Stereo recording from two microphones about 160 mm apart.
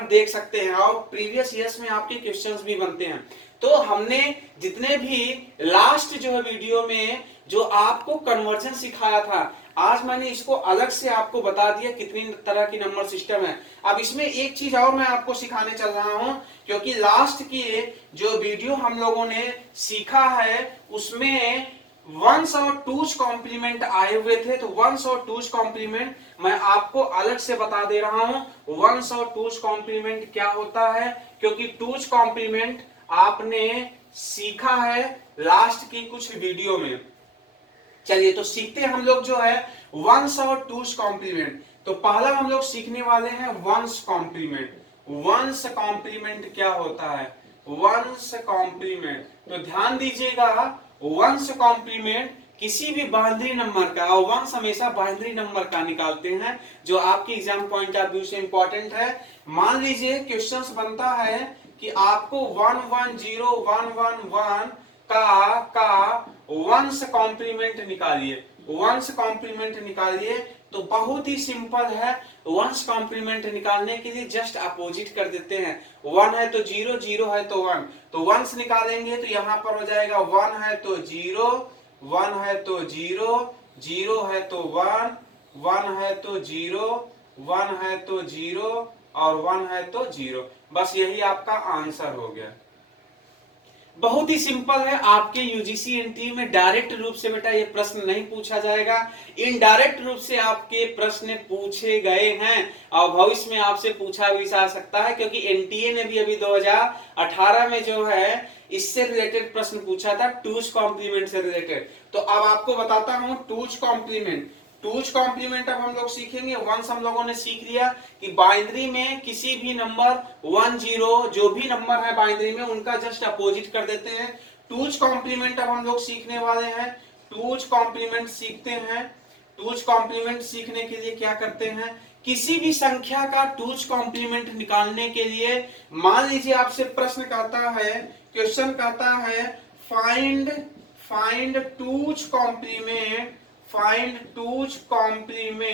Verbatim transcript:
देख सकते हैं और प्रीवियस ईयर्स में आपके क्वेश्चंस भी बनते हैं। तो हमने जितने भी लास्ट जो है वीडियो में जो आपको कन्वर्जन सिखाया था, आज मैंने इसको अलग से आपको बता दिया कितनी तरह की नंबर सिस्टम है। अब इसमें एक चीज और मैं आपको सिखाने चल रहा हूं, क्योंकि लास्ट की जो वीडियो हम लोगों ने सीखा है उसमें वंस और टूज कॉम्प्लीमेंट आए हुए थे। तो वंस और टूज कॉम्प्लीमेंट मैं आपको अलग से बता दे रहा हूं वंस और टूज कॉम्प्लीमेंट क्या होता है, क्योंकि टूज कॉम्प्लीमेंट आपने सीखा है लास्ट की कुछ वीडियो में। चलिए तो सीखते हैं हम लोग जो है वंस और टूज कॉम्प्लीमेंट। तो पहला हम लोग सीखने वाले हैं वंस कॉम्प्लीमेंट। वंस कॉम्प्लीमेंट क्या होता है? वंस कॉम्प्लीमेंट, तो ध्यान दीजिएगा, वंस कॉम्प्लीमेंट किसी भी बाइनरी नंबर का, और वंस हमेशा बाइनरी नंबर का निकालते हैं जो आपकी एग्जाम पॉइंट ऑफ व्यू से इंपॉर्टेंट है। मान लीजिए क्वेश्चंस बनता है कि आपको one one zero one one one का का वंस कॉम्प्लीमेंट निकालिए, वंस कॉम्प्लीमेंट निकालिए। तो बहुत ही सिंपल है, वंस कॉम्प्लीमेंट निकालने के लिए जस्ट अपोजिट कर देते हैं। वन है तो जीरो, जीरो है तो वन, तो वंस निकालेंगे तो यहाँ पर हो जाएगा वन है तो जीरो, वन है तो जीरो, जीरो है तो वन, वन है तो जीरो, वन है तो जीरो और वन है तो जीरो। बस यही आपका आंसर हो गया। बहुत ही सिंपल है। आपके यूजीसी एनटीए में डायरेक्ट रूप से बेटा ये प्रश्न नहीं पूछा जाएगा, इनडायरेक्ट रूप से आपके प्रश्न पूछे गए हैं और भविष्य में आपसे पूछा भी जा सकता है, क्योंकि एनटीए ने भी अभी दो हज़ार अठारह में जो है इससे रिलेटेड प्रश्न पूछा था, टूज कॉम्प्लीमेंट से रिलेटेड। तो अब आपको बताता हूं टूज कॉम्प्लीमेंट। टूज कॉम्प्लीमेंट अब हम लोग सीखेंगे। वंस हम लोगों ने सीख लिया कि बाइनरी में किसी भी नंबर वन जीरो जो भी नंबर है बाइनरी में उनका जस्ट अपोजिट कर देते हैं। टूज कॉम्प्लीमेंट अब हम लोग सीखने वाले हैं। टूज कॉम्प्लीमेंट सीखते हैं। टूज कॉम्प्लीमेंट सीखने के लिए क्या करते हैं, किसी भी संख्या का टूज कॉम्प्लीमेंट निकालने के लिए मान लीजिए आपसे प्रश्न कहता है, क्वेश्चन कहता है find find twos complement, find twos complement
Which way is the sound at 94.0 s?
45° left (ahead or behind).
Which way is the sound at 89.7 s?
25° left (ahead or behind).